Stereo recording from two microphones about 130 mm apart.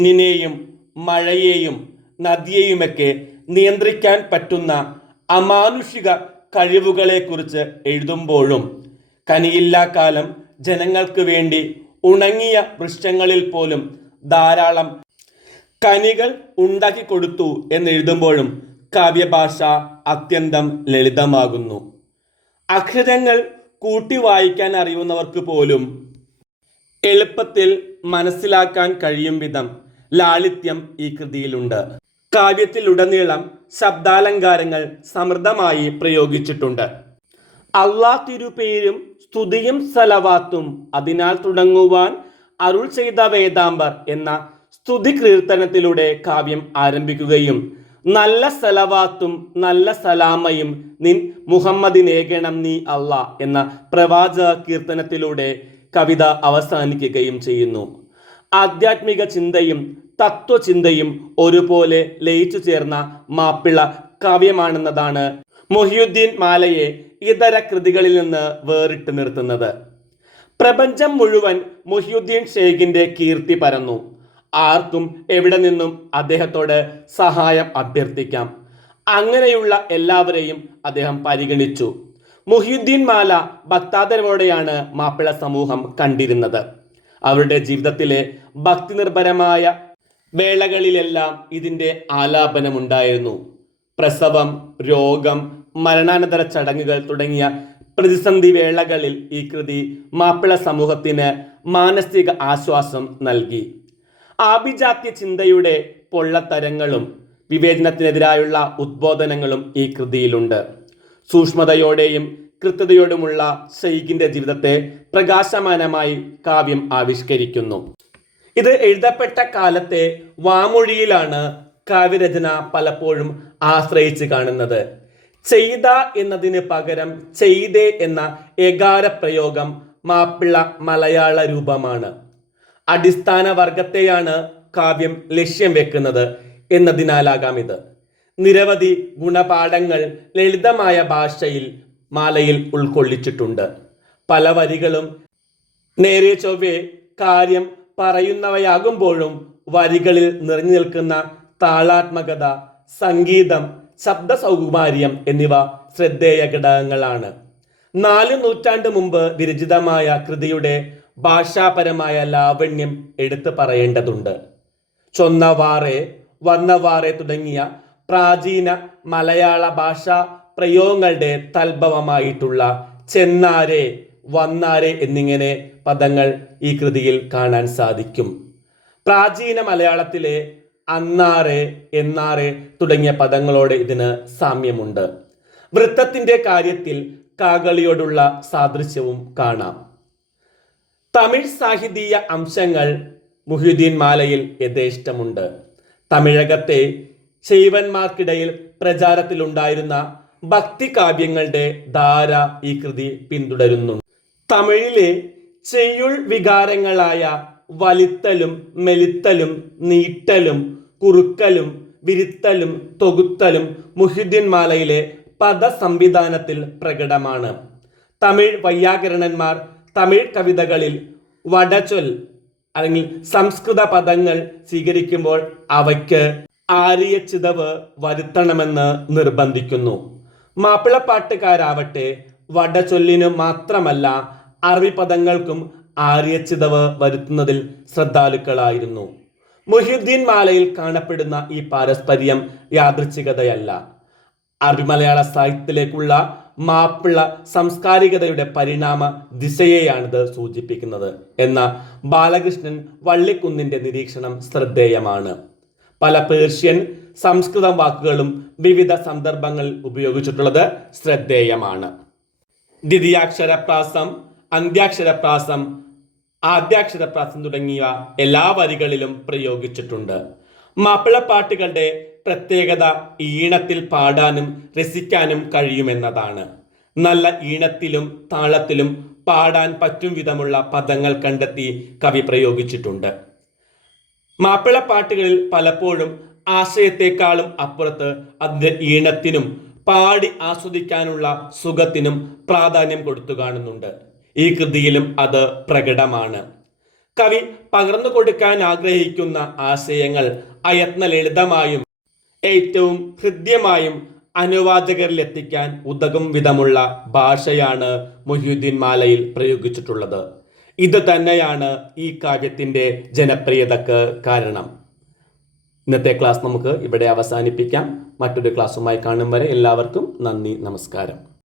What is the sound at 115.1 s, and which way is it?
A man's voice, 25° left (ahead or behind).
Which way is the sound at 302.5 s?
40° left (ahead or behind).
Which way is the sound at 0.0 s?
30° left (ahead or behind).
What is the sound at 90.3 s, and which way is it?
A man's voice, 35° left (ahead or behind).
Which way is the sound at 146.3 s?
30° left (ahead or behind).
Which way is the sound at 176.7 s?
30° left (ahead or behind).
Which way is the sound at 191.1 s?
40° left (ahead or behind).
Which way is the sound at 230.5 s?
30° left (ahead or behind).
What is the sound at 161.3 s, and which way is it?
A man's voice, 35° left (ahead or behind).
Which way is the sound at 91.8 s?
40° left (ahead or behind).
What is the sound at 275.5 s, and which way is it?
A man's voice, 50° left (ahead or behind).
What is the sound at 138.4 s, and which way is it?
A man's voice, 30° left (ahead or behind).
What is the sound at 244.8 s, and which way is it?
A man's voice, 35° left (ahead or behind).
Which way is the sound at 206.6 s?
35° left (ahead or behind).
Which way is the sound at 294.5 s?
50° left (ahead or behind).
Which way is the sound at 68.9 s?
25° left (ahead or behind).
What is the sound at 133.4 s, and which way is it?
A man's voice, 30° left (ahead or behind).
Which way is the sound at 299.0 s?
50° left (ahead or behind).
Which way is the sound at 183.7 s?
30° left (ahead or behind).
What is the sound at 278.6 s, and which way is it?
A man's voice, 50° left (ahead or behind).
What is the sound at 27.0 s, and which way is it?
A man's voice, 30° left (ahead or behind).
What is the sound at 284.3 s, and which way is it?
A man's voice, 45° left (ahead or behind).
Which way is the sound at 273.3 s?
50° left (ahead or behind).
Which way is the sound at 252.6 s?
35° left (ahead or behind).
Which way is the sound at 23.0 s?
25° left (ahead or behind).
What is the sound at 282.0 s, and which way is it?
A man's voice, 50° left (ahead or behind).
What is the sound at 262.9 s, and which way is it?
A man's voice, 50° left (ahead or behind).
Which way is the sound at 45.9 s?
20° left (ahead or behind).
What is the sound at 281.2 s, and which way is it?
A man's voice, 65° left (ahead or behind).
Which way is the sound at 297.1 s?
45° left (ahead or behind).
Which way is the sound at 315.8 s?
40° left (ahead or behind).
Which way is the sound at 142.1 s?
30° left (ahead or behind).